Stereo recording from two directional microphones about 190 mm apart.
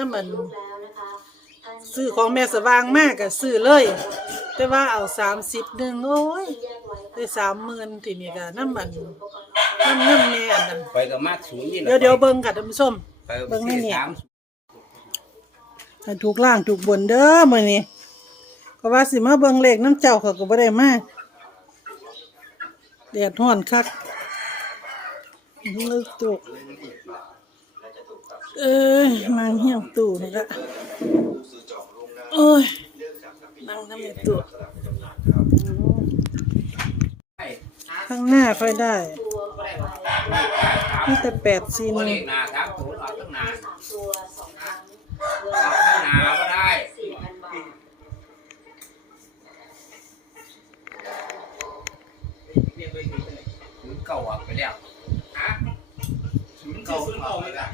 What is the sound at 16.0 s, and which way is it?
Speech, 15° left (ahead or behind).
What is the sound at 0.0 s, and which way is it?
A woman's voice, centre (ahead or behind).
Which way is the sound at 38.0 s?
10° left (ahead or behind).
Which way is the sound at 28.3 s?
25° left (ahead or behind).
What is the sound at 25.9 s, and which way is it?
Speech, 30° left (ahead or behind).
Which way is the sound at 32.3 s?
25° left (ahead or behind).